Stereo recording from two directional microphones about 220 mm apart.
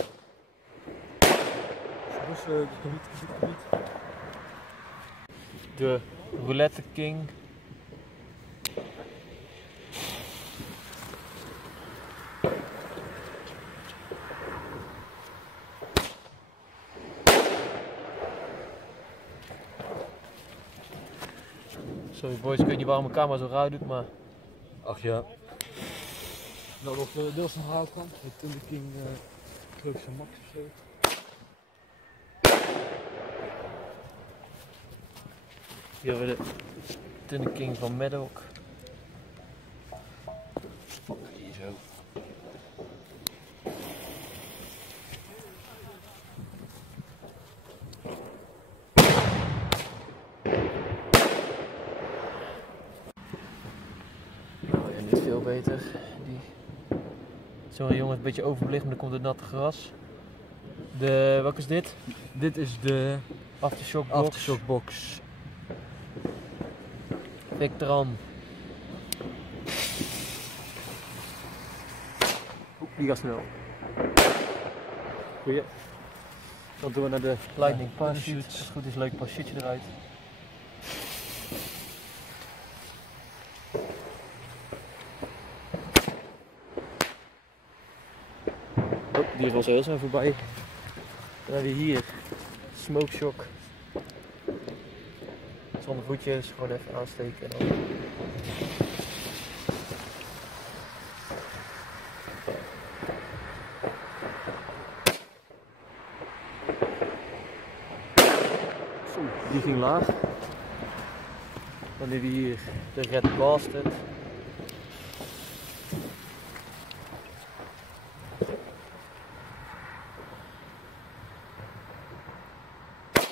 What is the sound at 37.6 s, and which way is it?
Speech, 5° right (ahead or behind).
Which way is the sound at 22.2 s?
5° right (ahead or behind).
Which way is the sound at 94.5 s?
20° left (ahead or behind).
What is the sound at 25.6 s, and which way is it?
Fireworks, centre (ahead or behind).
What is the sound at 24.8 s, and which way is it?
Speech, 20° left (ahead or behind).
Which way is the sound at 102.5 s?
30° left (ahead or behind).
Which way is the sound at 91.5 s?
15° right (ahead or behind).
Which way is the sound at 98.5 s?
Centre (ahead or behind).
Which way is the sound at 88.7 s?
30° right (ahead or behind).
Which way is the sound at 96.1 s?
15° right (ahead or behind).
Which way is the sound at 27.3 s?
40° left (ahead or behind).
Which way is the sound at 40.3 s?
35° left (ahead or behind).